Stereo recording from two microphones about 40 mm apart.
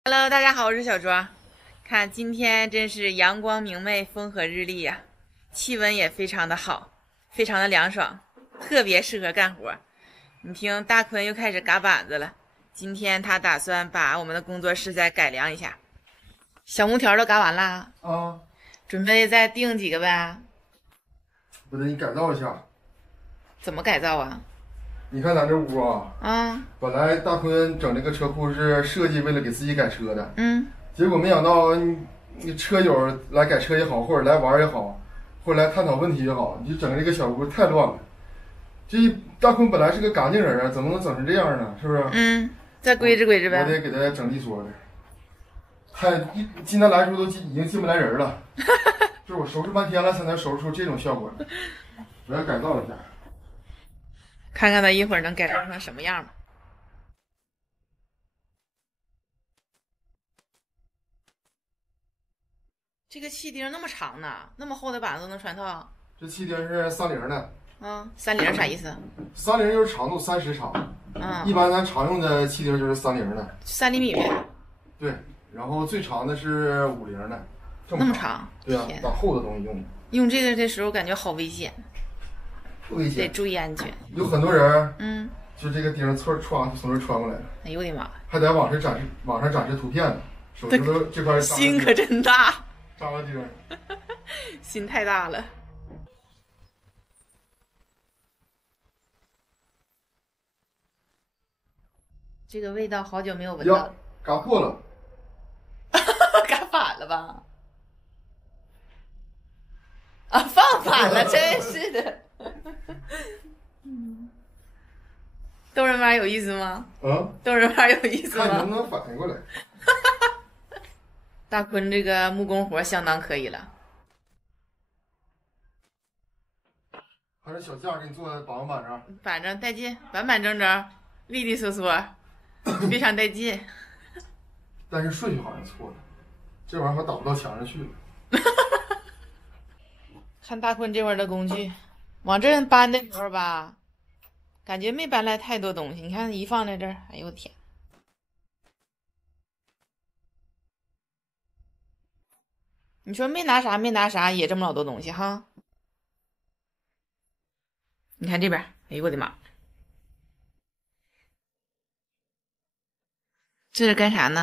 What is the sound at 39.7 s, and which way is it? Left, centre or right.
Speech, centre.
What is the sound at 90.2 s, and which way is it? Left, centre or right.
Speech, centre.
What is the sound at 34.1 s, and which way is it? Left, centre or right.
Speech, centre.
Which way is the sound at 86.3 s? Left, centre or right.
Centre.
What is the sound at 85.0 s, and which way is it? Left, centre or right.
Speech, centre.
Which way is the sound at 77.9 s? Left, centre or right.
Centre.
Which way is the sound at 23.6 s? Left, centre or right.
Centre.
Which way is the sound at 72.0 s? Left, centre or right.
Right.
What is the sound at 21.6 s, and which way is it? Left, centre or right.
Speech, centre.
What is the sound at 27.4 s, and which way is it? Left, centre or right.
A man's voice, left.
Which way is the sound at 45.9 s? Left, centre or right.
Centre.